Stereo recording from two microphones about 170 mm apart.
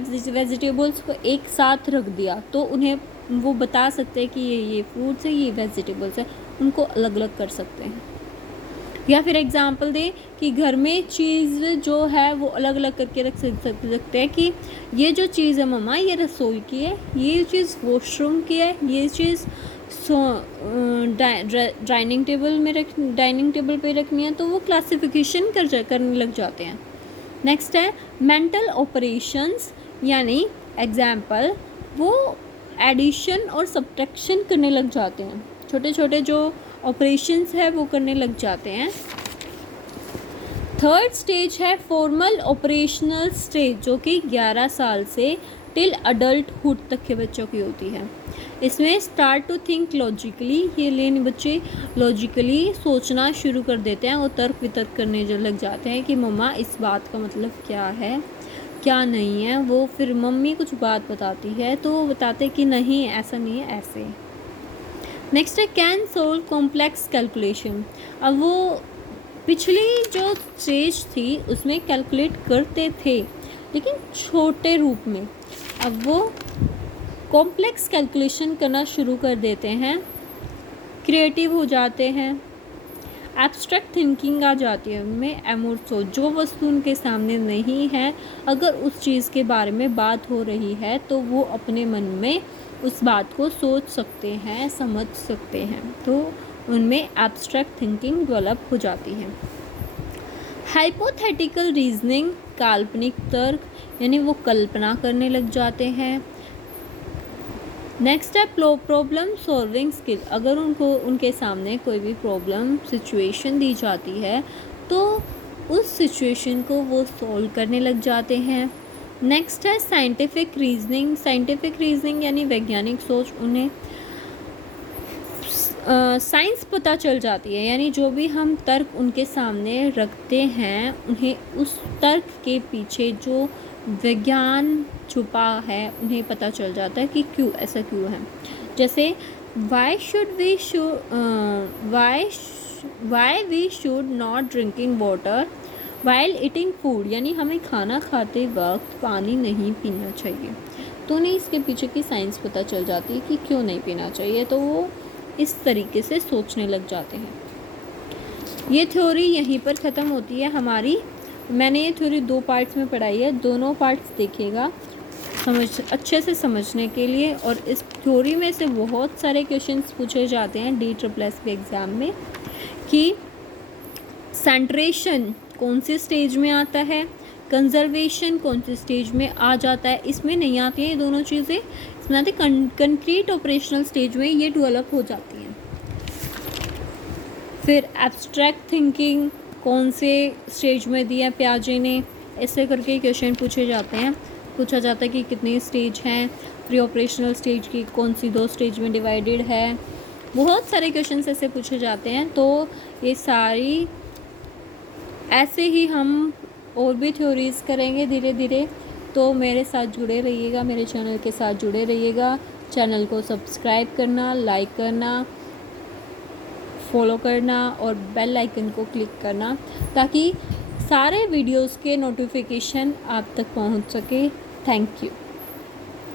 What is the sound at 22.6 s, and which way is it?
A woman's voice, 35° left (ahead or behind).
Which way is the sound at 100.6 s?
40° left (ahead or behind).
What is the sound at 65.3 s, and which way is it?
A woman's voice, 45° left (ahead or behind).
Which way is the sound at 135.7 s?
40° left (ahead or behind).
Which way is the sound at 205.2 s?
45° left (ahead or behind).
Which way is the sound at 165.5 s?
40° left (ahead or behind).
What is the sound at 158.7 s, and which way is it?
Speech, 40° left (ahead or behind).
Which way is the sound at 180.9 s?
45° left (ahead or behind).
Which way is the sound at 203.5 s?
40° left (ahead or behind).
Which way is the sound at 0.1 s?
35° left (ahead or behind).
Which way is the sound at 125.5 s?
40° left (ahead or behind).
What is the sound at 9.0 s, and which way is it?
A woman's voice, 40° left (ahead or behind).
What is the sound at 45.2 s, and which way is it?
A woman's voice, 35° left (ahead or behind).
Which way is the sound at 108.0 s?
40° left (ahead or behind).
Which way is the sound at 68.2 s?
45° left (ahead or behind).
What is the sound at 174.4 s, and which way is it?
A woman's voice, 45° left (ahead or behind).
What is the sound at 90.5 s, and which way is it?
A woman's voice, 35° left (ahead or behind).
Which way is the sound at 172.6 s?
40° left (ahead or behind).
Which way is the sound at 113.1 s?
40° left (ahead or behind).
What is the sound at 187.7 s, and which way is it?
Speech, 45° left (ahead or behind).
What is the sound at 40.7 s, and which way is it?
A woman's voice, 35° left (ahead or behind).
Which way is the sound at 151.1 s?
30° left (ahead or behind).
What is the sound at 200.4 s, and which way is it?
Speech, 45° left (ahead or behind).